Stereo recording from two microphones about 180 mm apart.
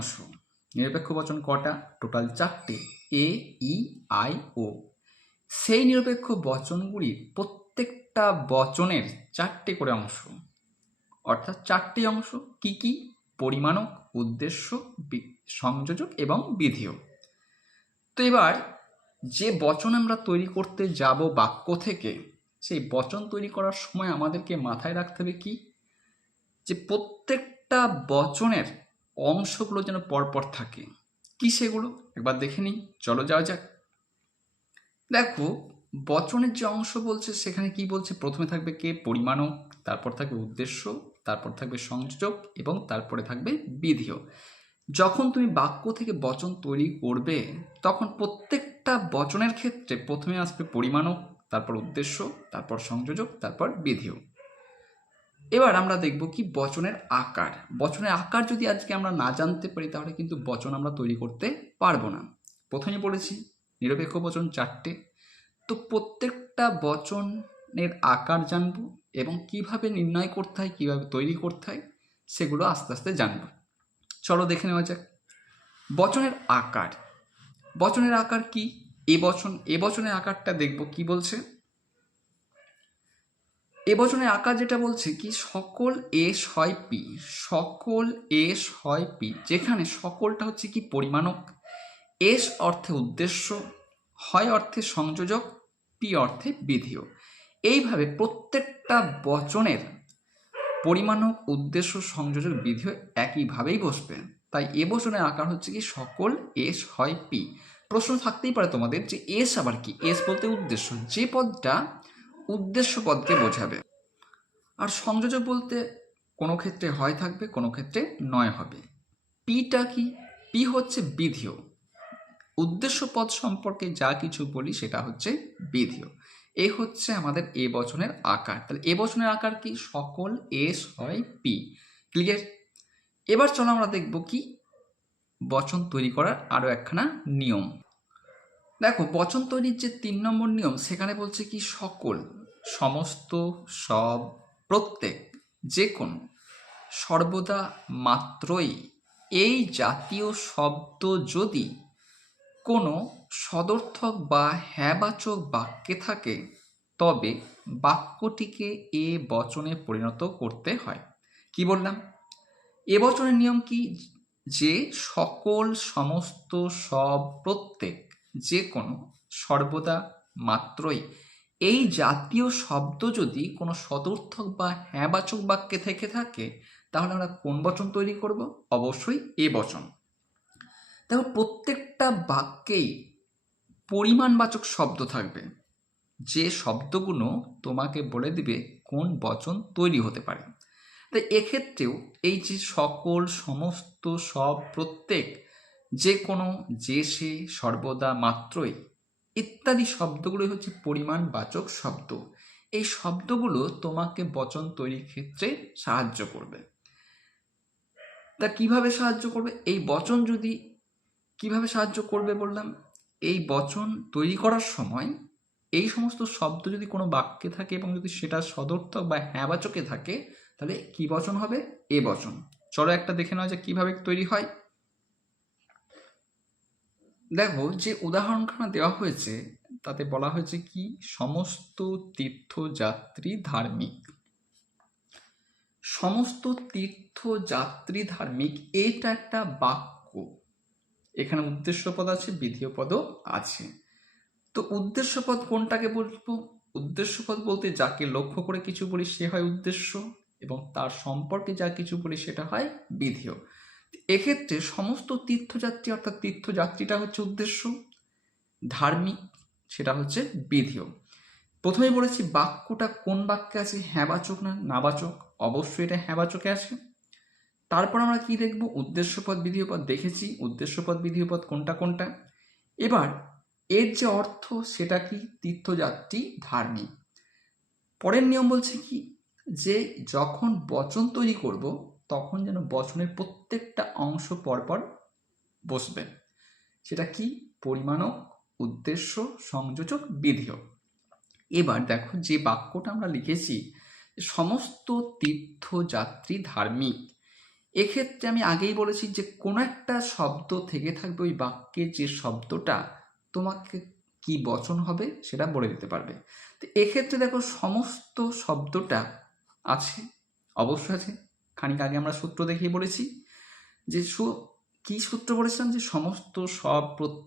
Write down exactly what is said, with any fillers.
নিরপেক্ষ বচন কটা? টোটাল চারটে, এ, ই, আই, ও। সেই নিরপেক্ষ বচনগুলির প্রত্যেকটা বচনের চারটে করে অংশ, অর্থাৎ চারটি অংশ। কি কি? পরিমাণক, উদ্দেশ্য, সংযোজক এবং বিধেয়। তো এবার যে বচন আমরা তৈরি করতে যাব বাক্য থেকে, সেই বচন তৈরি করার সময় আমাদেরকে মাথায় রাখতে হবে কি, যে প্রত্যেকটা বচনের অংশগুলো যেন পরপর থাকে। কি সেগুলো একবার দেখে নিই, চলো যাওয়া যাক। দেখো বচনের যে অংশ বলছে সেখানে কি বলছে? প্রথমে থাকবে কে? পরিমাণক, তারপর থাকবে উদ্দেশ্য, তারপর থাকবে সংযোজক এবং তারপরে থাকবে বিধেয়। যখন তুমি বাক্য থেকে বচন তৈরি করবে তখন প্রত্যেকটা বচনের ক্ষেত্রে প্রথমে আসবে পরিমাণক, তারপর উদ্দেশ্য, তারপর সংযোজক, তারপর বিধেয়। এবার আমরা দেখব কি বচনের আকার। বচনের আকার যদি আজকে আমরা না জানতে পারি তাহলে কিন্তু বচন আমরা তৈরি করতে পারবো না। প্রথমে বলেছি নিরপেক্ষ বচন চারটে, তো প্রত্যেকটা বচনের আকার জানবো এবং কিভাবে নির্ণয় করতে হয়, কিভাবে তৈরি করতে হয় সেগুলো আস্তে আস্তে জানবো। চলো দেখে নেওয়া যাক। বচনের আকার। বচনের আকার কি? এ বচন। এ বচনের আকারটা দেখব কি বলছে। এ বচনের আকার যেটা বলছে কি, সকল এস হয় পি। সকল এস হয় পি, যেখানে সকলটা হচ্ছে কি পরিমাণক, এস অর্থে উদ্দেশ্য, হয় অর্থে সংযোজক, পি অর্থে বিধেয়। এইভাবে প্রত্যেকটা বচনের পরিমাণক, উদ্দেশ্য, সংযোজক, বিধেয় একইভাবেই বসবে। তাই এ বচনের আকার হচ্ছে কি সকল এস হয় পি। প্রশ্ন থাকতেই পারে তোমাদের যে এস আবার কি? এস বলতে উদ্দেশ্য, যে পদটা উদ্দেশ্য পদকে বোঝাবে। আর সংযোজক বলতে কোনো ক্ষেত্রে হয় থাকবে, কোনো ক্ষেত্রে নয় হবে। পিটা কি? পি হচ্ছে বিধেয়। উদ্দেশ্য পদ সম্পর্কে যা কিছু বলি সেটা হচ্ছে বিধেয়। এ হচ্ছে আমাদের এ বচনের আকার। তাহলে এ বচনের আকার কি? সকল এস হয় পি। ক্লিয়ার? এবার চলো আমরা দেখব কি বচন তৈরি করার আরো একখানা নিয়ম। দেখো বচন তৈরির যে তিন নম্বর নিয়ম সেখানে বলছে কি সকল, সমস্ত, সব, প্রত্যেক, যে কোনো, সর্বদা, মাত্রই এই জাতীয় শব্দ যদি কোনো সদর্থক বা হ্যাবাচক বাক্যে থাকে তবে বাক্যটিকে এ বচনে পরিণত করতে হয়। কি বললাম? এবছরের নিয়ম কি? যে সকল, সমস্ত, সব, প্রত্যেক, যে কোনো, সর্বদা, মাত্রই এই জাতীয় শব্দ যদি কোনো সদর্থক বা হ্যাঁবাচক বাক্যে থেকে থাকে তাহলে আমরা কোন বচন তৈরি করব? অবশ্যই এ বচন। দেখো প্রত্যেকটা বাক্যেই পরিমাণবাচক শব্দ থাকবে, যে শব্দগুলো তোমাকে বলে দিবে কোন বচন তৈরি হতে পারে। তাই এক্ষেত্রেও এই যে সকল, সমস্ত, সব, প্রত্যেক, যে কোনো, যে সে, সর্বদা, মাত্রই ইত্যাদি শব্দগুলো হচ্ছে পরিমাণবাচক শব্দ। এই শব্দগুলো তোমাকে বচন তৈরির ক্ষেত্রে সাহায্য করবে। তা কিভাবে সাহায্য করবে? এই বচন যদি কিভাবে সাহায্য করবে বললাম, এই বচন তৈরি করার সময় এই সমস্ত শব্দ যদি কোনো বাক্যে থাকে এবং যদি সেটা সদর্থক বা হ্যাঁবাচকে থাকে তাহলে কি বচন হবে? এ বচন। চলো একটা দেখে নেওয়া যায় কিভাবে তৈরি হয়। দেখো যে উদাহরণখানা দেওয়া হয়েছে তাতে বলা হয়েছে কি, সমস্ত তীর্থযাত্রী ধার্মিক। সমস্ত তীর্থযাত্রী ধার্মিক এটা একটা বাক্য, এখানে উদ্দেশ্যপদ আছে, বিধেয় পদও আছে। তো উদ্দেশ্যপদ কোনটাকে বলবো? উদ্দেশ্যপদ বলতে যাকে লক্ষ্য করে কিছু বলি সে হয় উদ্দেশ্য, এবং তার সম্পর্কে যা কিছু বলি সেটা হয় বিধেয়। এক্ষেত্রে সমস্ত তীর্থযাত্রী অর্থাৎ তীর্থযাত্রীটা হচ্ছে উদ্দেশ্য, ধার্মিক সেটা হচ্ছে বিধেয়। প্রথমে বলেছি বাক্যটা কোন বাক্যে আছে, হ্যাঁবাচক না নাবাচক? অবশ্যই এটা হ্যাঁবাচকে আছে। তারপর আমরা কি দেখব? উদ্দেশ্যপদ বিধেয়পদ দেখেছি, উদ্দেশ্যপদ বিধেয়পদ কোনটা কোনটা। এবার এর যে অর্থ সেটা কি, তীর্থযাত্রী ধার্মিক। পরের নিয়ম বলছে কি, যে যখন বচন তৈরি করব তখন যেন বচনের প্রত্যেকটা অংশ পরপর বসবে। সেটা কি? পরিমাণক, উদ্দেশ্য, সংযোজক, বিধেয়। এবার দেখো যে বাক্যটা আমরা লিখেছি সমস্ত তীর্থযাত্রী ধার্মিক, এক্ষেত্রে আমি আগেই বলেছি যে কোনো একটা শব্দ থেকে থাকবে ওই বাক্যে, যে শব্দটা তোমাকে কি বচন হবে সেটা বলে দিতে পারবে। তো এক্ষেত্রে দেখো সমস্ত শব্দটা আছে, অবশ্যই আছে। খানিক আগে আমরা সূত্র দেখিয়ে বলেছি যে কি সূত্র বলেছিলাম, যে সমস্ত, সব, প্রত্যেক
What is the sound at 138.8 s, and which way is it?
Speech, 5° right (ahead or behind).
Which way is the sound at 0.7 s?
15° left (ahead or behind).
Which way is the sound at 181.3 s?
15° left (ahead or behind).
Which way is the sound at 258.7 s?
5° right (ahead or behind).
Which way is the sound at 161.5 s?
Centre (ahead or behind).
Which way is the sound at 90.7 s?
Centre (ahead or behind).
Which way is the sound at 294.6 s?
10° right (ahead or behind).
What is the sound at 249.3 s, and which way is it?
Speech, 10° right (ahead or behind).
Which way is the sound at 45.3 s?
10° right (ahead or behind).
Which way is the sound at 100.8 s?
5° right (ahead or behind).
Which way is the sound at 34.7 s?
Centre (ahead or behind).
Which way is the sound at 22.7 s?
5° left (ahead or behind).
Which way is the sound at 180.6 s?
20° left (ahead or behind).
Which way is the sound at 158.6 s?
5° right (ahead or behind).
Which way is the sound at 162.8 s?
Centre (ahead or behind).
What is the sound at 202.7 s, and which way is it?
Speech, 5° right (ahead or behind).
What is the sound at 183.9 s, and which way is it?
Speech, 5° left (ahead or behind).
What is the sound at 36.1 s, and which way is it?
Speech, 5° right (ahead or behind).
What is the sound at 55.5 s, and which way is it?
Speech, 5° right (ahead or behind).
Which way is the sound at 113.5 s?
Centre (ahead or behind).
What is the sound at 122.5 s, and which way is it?
Speech, centre (ahead or behind).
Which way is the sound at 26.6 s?
Centre (ahead or behind).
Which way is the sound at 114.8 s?
Centre (ahead or behind).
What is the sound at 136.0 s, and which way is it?
Speech, centre (ahead or behind).